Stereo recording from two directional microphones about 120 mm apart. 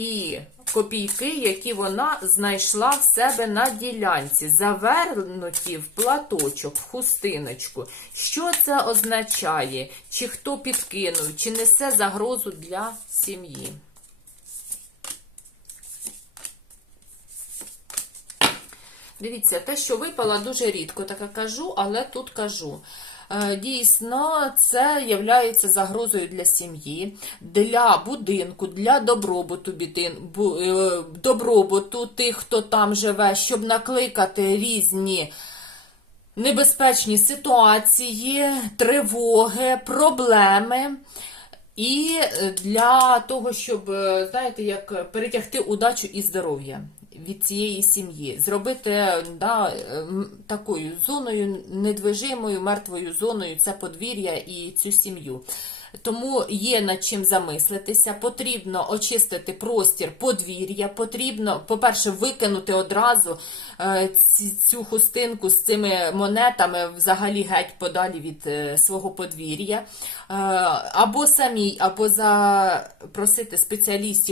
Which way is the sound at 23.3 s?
40° left (ahead or behind).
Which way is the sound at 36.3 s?
45° left (ahead or behind).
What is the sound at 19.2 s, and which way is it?
Speech, 20° left (ahead or behind).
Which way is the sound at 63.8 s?
40° left (ahead or behind).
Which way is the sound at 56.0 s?
50° left (ahead or behind).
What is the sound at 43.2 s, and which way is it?
Speech, 80° left.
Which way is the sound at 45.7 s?
50° left (ahead or behind).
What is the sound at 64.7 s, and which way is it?
A woman's voice, 40° left (ahead or behind).